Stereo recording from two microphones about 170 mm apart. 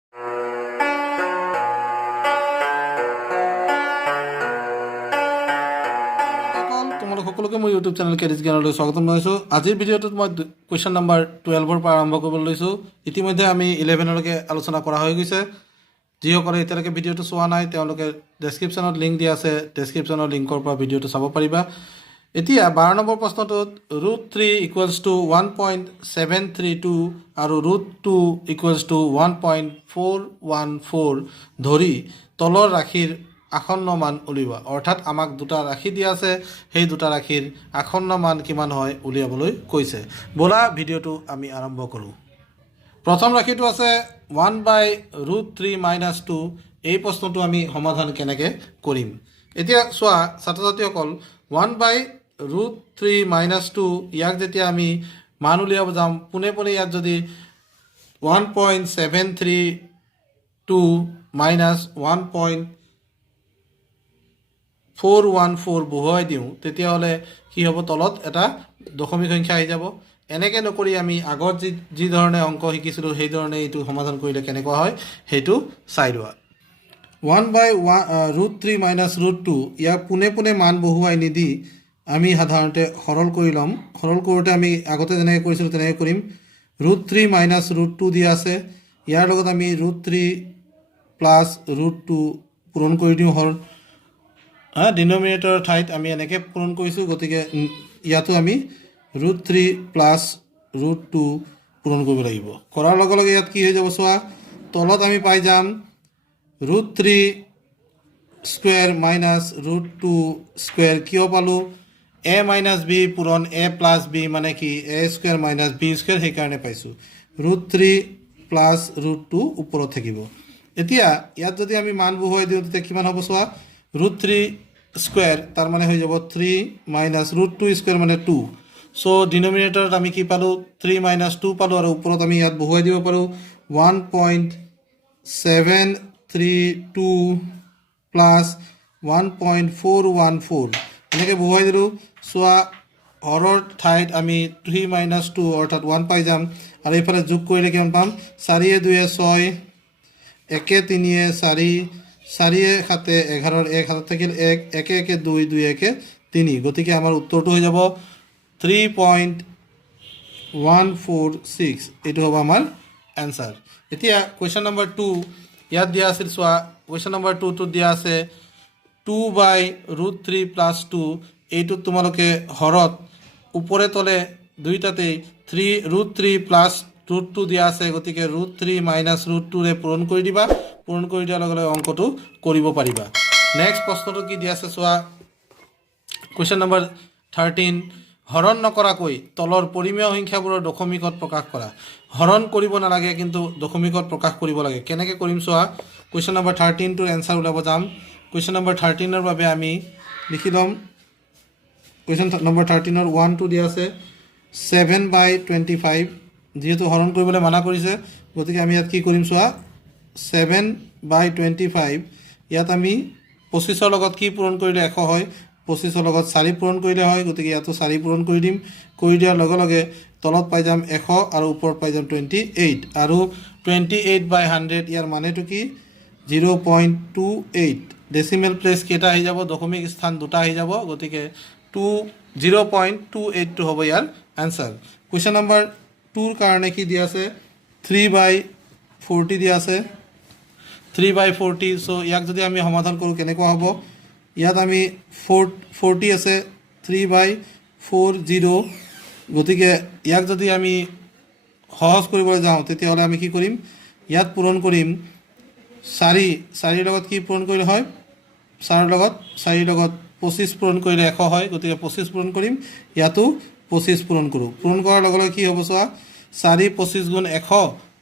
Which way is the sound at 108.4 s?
60° left (ahead or behind).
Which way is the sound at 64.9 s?
30° left (ahead or behind).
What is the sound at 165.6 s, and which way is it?
Speech, 30° left (ahead or behind).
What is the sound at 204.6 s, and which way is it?
Speech, 55° left (ahead or behind).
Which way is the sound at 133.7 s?
60° left (ahead or behind).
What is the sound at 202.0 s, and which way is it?
Speech, 60° left (ahead or behind).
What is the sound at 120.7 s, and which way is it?
A man's voice, 45° left (ahead or behind).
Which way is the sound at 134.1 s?
65° left (ahead or behind).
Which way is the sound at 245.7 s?
55° left (ahead or behind).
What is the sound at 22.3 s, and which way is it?
Speech, 25° left (ahead or behind).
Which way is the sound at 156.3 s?
50° left (ahead or behind).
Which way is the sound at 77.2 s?
55° left (ahead or behind).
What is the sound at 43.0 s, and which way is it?
Speech, 30° left (ahead or behind).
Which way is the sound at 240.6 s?
40° left (ahead or behind).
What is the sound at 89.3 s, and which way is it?
Speech, 60° left (ahead or behind).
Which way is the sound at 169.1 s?
40° left (ahead or behind).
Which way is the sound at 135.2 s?
60° left (ahead or behind).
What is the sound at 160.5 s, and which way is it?
Speech, 55° left (ahead or behind).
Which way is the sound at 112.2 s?
45° left (ahead or behind).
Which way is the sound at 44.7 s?
35° left (ahead or behind).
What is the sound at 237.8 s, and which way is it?
Speech, 50° left (ahead or behind).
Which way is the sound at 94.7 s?
45° left (ahead or behind).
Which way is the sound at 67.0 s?
30° left (ahead or behind).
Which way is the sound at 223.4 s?
35° left (ahead or behind).